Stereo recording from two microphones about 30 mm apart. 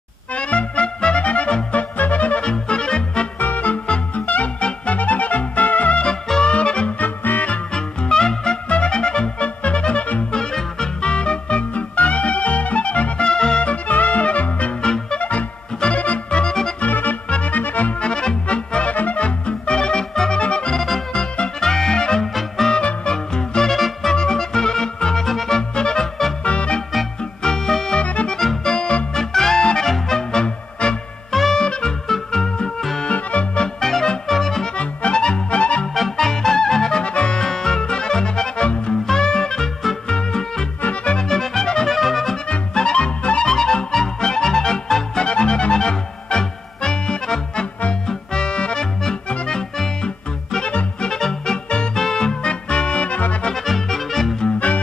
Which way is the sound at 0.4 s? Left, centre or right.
Left.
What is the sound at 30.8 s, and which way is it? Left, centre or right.
Music, left.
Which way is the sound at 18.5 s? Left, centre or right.
Left.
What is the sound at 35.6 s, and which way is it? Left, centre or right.
Music, left.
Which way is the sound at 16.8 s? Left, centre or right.
Left.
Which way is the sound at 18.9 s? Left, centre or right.
Left.